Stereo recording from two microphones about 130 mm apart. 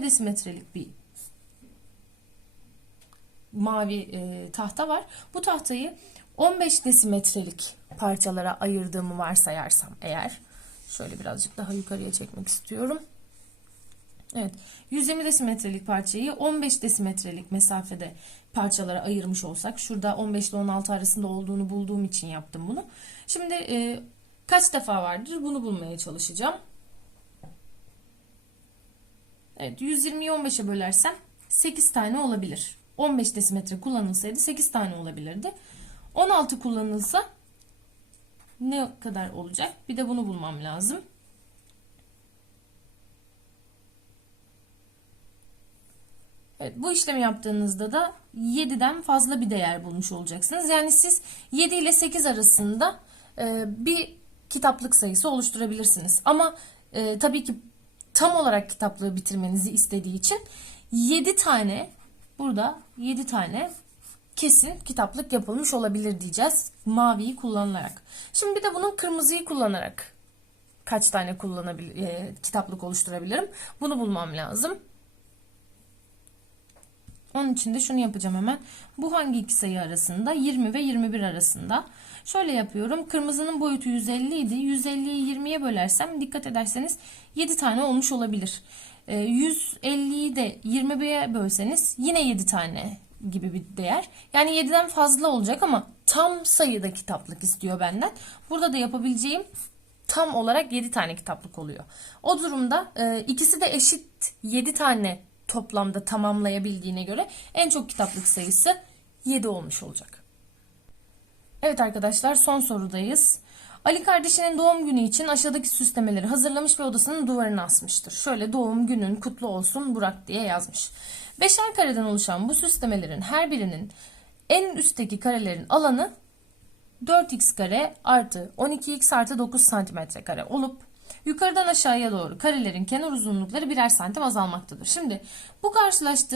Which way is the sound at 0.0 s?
65° right (ahead or behind).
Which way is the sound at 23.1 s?
60° right (ahead or behind).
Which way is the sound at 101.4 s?
30° right (ahead or behind).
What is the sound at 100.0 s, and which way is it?
A woman's voice, 25° right (ahead or behind).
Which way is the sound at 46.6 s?
35° right (ahead or behind).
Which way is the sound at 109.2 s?
25° right (ahead or behind).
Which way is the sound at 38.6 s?
50° right (ahead or behind).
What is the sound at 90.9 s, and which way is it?
A woman's voice, 45° right (ahead or behind).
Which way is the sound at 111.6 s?
35° right (ahead or behind).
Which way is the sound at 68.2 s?
35° right (ahead or behind).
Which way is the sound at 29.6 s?
50° right (ahead or behind).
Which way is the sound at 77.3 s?
50° right (ahead or behind).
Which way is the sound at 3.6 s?
50° right (ahead or behind).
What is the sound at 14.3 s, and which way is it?
A woman's voice, 35° right (ahead or behind).